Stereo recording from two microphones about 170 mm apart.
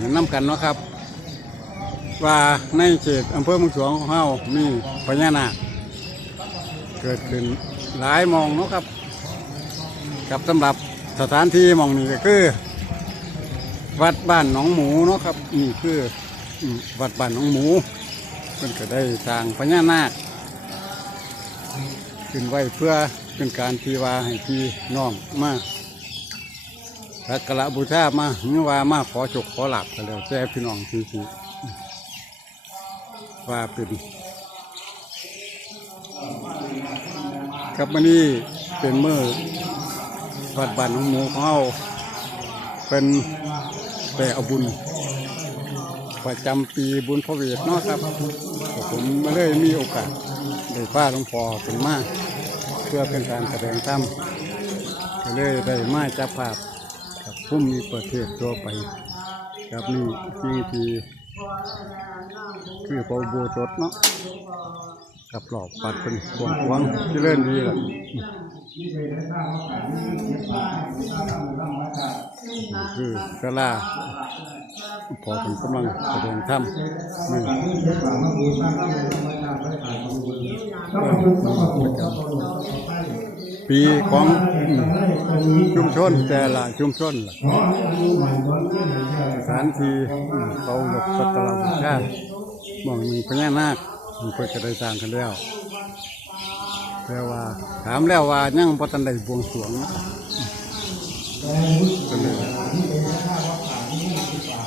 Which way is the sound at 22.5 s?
10° right (ahead or behind).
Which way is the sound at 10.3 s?
5° left (ahead or behind).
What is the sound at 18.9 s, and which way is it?
Speech, 5° left (ahead or behind).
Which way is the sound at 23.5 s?
Centre (ahead or behind).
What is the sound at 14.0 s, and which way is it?
Speech, 10° left (ahead or behind).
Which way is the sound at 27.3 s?
5° left (ahead or behind).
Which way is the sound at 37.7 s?
10° left (ahead or behind).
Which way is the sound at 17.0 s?
15° left (ahead or behind).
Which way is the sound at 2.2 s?
10° left (ahead or behind).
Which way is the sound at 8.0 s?
10° left (ahead or behind).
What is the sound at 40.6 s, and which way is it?
A man's voice, 15° left (ahead or behind).